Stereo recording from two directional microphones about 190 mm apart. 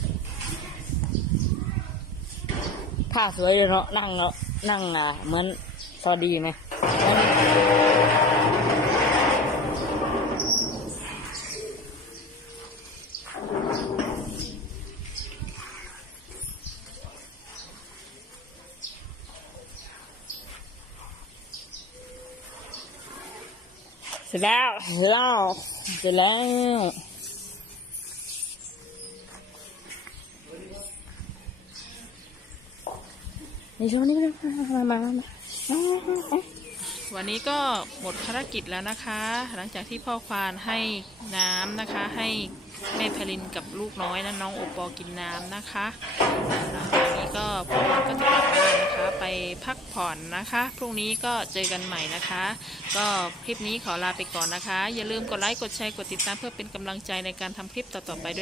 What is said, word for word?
ท่าสวยเลยเนาะนั่งเนาะนั่งอ่ะเหมือนซอดีไหมเสร็จแล้วแล้วเสร็จแล้วนี่ชมนี่มามามามาวันนี้ก็หมดภารกิจแล้วนะคะหลังจากที่พ่อควานให้น้ำนะคะให้แม่พลินกับลูกน้อยและน้องโอปอกินน้ำนะคะหลังจากนี้ก็พ่อควานก็จะกลับบ้านนะคะไปพักผ่อนนะคะพรุ่งนี้ก็เจอกันใหม่นะคะก็คลิปนี้ขอลาไปก่อนนะคะอย่าลืมกดไลค์กดแชร์กดติดตามเพื่อเป็นกำลังใจในการทำคลิปต่อๆไปด้วย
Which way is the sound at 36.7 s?
Centre (ahead or behind).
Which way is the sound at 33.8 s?
25° left (ahead or behind).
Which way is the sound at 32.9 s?
50° left (ahead or behind).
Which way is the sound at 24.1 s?
5° left (ahead or behind).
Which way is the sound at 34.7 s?
15° left (ahead or behind).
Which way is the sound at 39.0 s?
Centre (ahead or behind).